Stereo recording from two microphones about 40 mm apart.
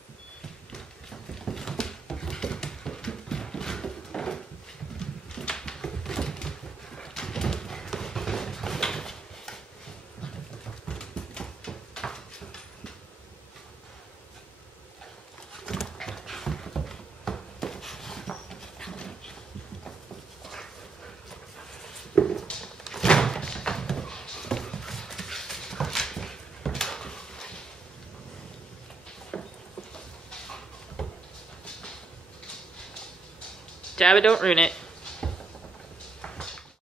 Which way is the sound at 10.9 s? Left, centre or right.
Left.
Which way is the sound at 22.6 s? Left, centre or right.
Centre.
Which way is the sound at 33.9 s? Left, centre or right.
Centre.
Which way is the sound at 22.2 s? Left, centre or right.
Left.